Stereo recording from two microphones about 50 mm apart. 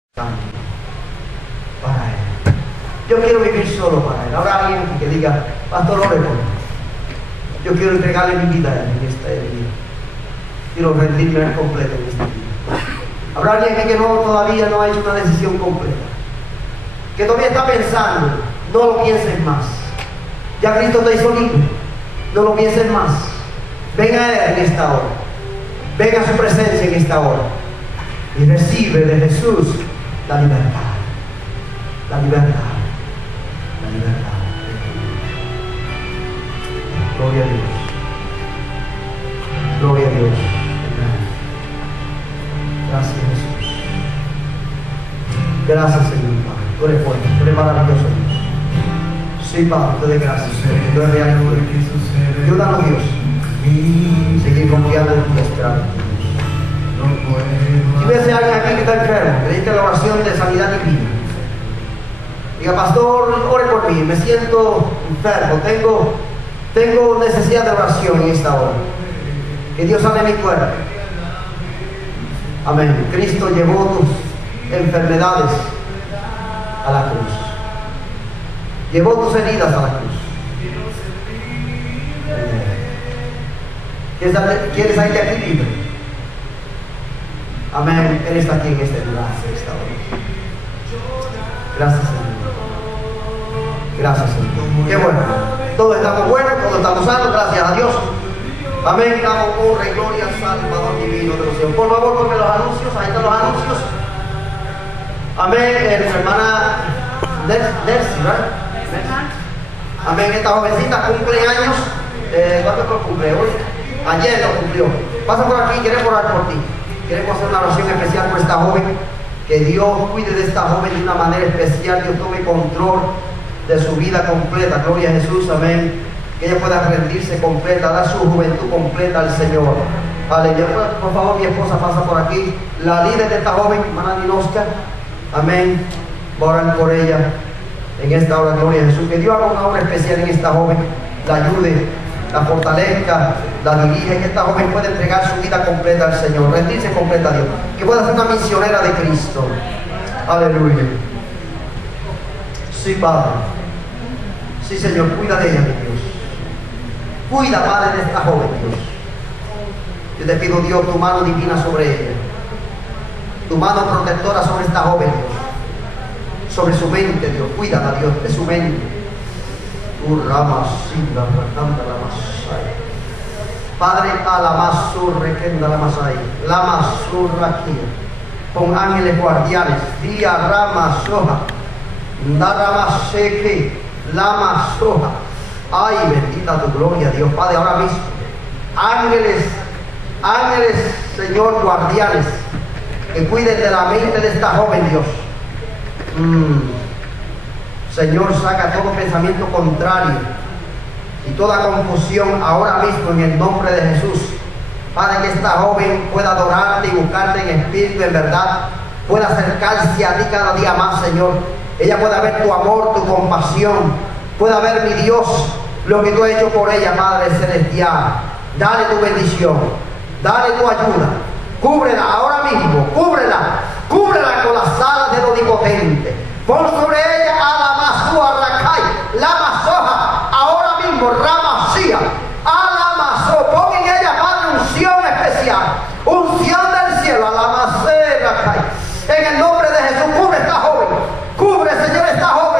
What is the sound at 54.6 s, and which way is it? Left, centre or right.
Speech, centre.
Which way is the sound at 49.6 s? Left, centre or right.
Centre.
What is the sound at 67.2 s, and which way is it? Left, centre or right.
A man's voice, centre.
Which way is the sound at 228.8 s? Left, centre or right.
Centre.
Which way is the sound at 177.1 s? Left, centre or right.
Centre.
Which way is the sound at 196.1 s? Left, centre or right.
Centre.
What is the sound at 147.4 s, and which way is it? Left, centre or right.
A man's voice, centre.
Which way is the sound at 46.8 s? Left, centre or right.
Centre.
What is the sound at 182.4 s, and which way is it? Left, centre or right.
A man's voice, centre.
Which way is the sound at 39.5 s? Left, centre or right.
Centre.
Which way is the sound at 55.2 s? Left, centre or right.
Centre.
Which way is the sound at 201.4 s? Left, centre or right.
Centre.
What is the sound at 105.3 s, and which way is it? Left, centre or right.
A man's voice, centre.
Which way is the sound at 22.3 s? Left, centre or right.
Centre.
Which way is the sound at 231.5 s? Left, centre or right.
Centre.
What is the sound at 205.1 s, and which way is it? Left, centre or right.
A man's voice, centre.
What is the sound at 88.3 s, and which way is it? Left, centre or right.
A man's voice, centre.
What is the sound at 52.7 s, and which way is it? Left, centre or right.
A man's voice, centre.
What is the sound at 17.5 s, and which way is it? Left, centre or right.
A man's voice, centre.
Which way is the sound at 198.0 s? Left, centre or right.
Centre.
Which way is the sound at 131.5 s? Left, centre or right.
Centre.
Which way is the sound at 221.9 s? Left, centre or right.
Centre.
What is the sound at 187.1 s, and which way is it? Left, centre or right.
A man's voice, centre.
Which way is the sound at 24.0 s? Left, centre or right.
Centre.